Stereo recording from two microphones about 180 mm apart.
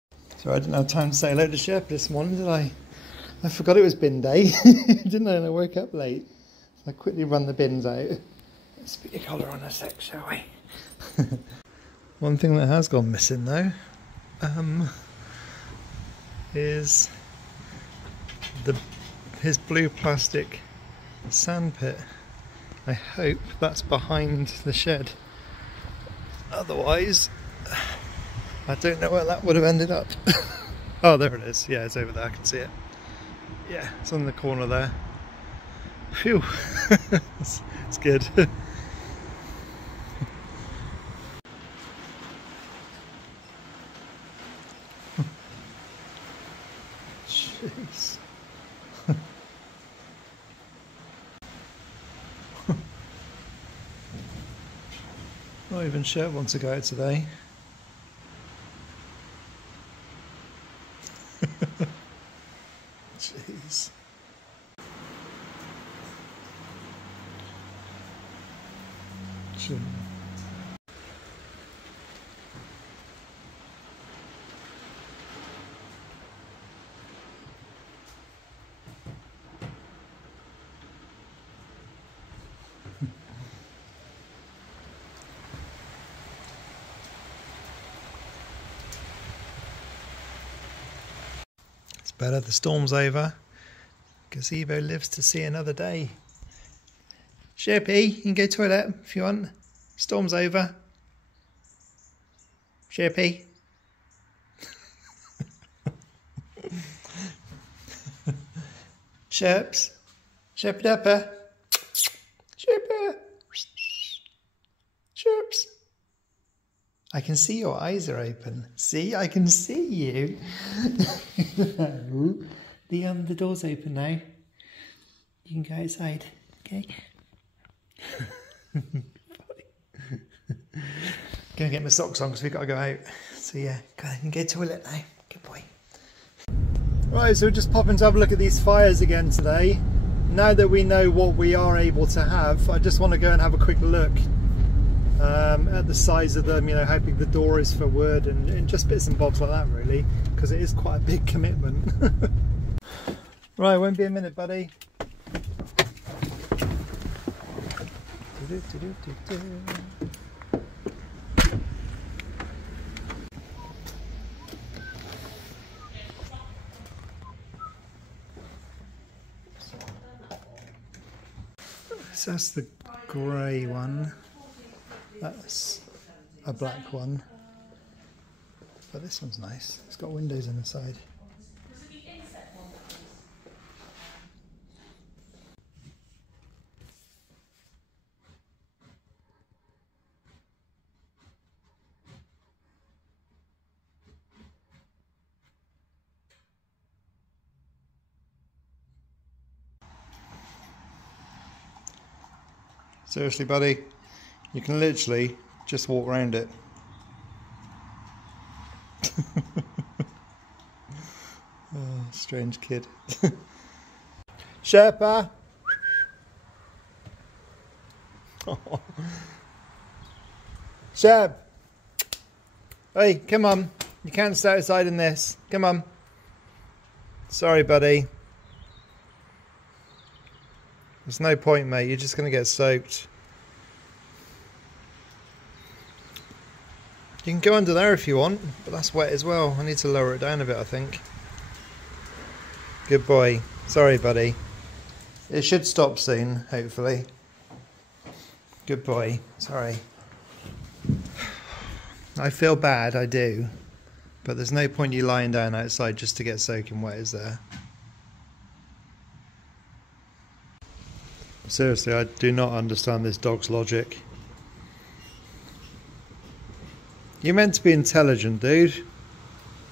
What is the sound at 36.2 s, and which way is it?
Speech, 5° right (ahead or behind).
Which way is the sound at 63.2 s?
20° left (ahead or behind).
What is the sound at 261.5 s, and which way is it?
Speech, 20° right (ahead or behind).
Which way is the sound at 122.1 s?
25° left (ahead or behind).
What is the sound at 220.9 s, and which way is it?
Speech, 20° right (ahead or behind).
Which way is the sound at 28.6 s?
5° right (ahead or behind).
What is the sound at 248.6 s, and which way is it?
Speech, 10° right (ahead or behind).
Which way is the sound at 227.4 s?
15° right (ahead or behind).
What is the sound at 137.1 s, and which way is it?
Speech, 25° left (ahead or behind).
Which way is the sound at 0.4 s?
20° right (ahead or behind).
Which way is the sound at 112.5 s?
5° right (ahead or behind).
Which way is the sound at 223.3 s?
Centre (ahead or behind).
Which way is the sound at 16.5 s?
5° right (ahead or behind).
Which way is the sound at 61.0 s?
5° right (ahead or behind).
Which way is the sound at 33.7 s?
15° right (ahead or behind).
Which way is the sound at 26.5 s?
Centre (ahead or behind).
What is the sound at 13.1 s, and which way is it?
Speech, 5° left (ahead or behind).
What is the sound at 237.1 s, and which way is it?
Speech, centre (ahead or behind).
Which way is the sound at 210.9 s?
20° right (ahead or behind).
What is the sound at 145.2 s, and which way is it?
Speech, 30° left (ahead or behind).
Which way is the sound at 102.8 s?
5° right (ahead or behind).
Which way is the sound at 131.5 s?
10° left (ahead or behind).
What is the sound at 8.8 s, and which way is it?
Speech, centre (ahead or behind).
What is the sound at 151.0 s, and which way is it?
Speech, 35° left (ahead or behind).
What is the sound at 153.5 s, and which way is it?
Speech, 10° left (ahead or behind).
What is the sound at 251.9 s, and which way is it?
Speech, 10° right (ahead or behind).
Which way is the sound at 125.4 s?
20° left (ahead or behind).